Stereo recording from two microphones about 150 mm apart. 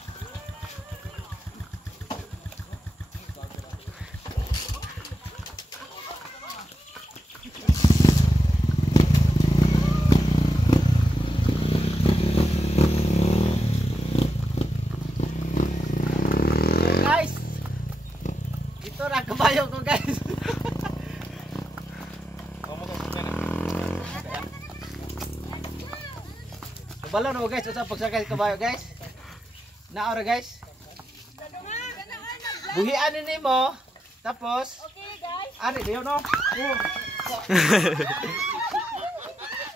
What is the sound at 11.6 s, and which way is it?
Vehicle, 40° left (ahead or behind).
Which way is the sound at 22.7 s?
20° left (ahead or behind).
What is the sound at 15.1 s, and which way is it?
Vehicle, 55° left (ahead or behind).